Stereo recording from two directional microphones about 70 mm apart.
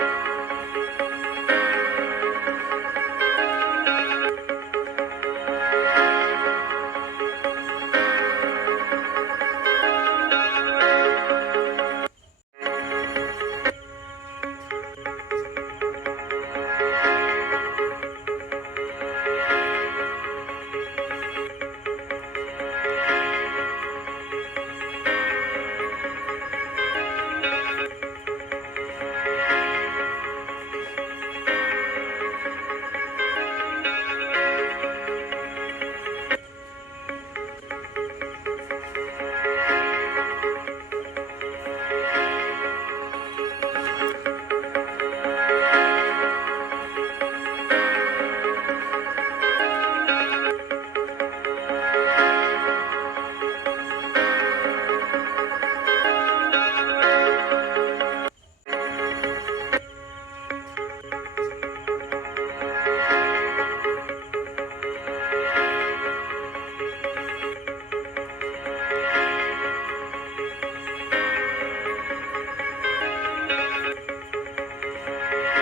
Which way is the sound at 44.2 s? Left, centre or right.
Right.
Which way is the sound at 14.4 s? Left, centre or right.
Right.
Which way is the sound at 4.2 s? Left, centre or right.
Right.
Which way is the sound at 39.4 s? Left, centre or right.
Right.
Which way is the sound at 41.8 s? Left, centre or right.
Right.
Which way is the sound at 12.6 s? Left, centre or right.
Right.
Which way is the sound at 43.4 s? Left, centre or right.
Right.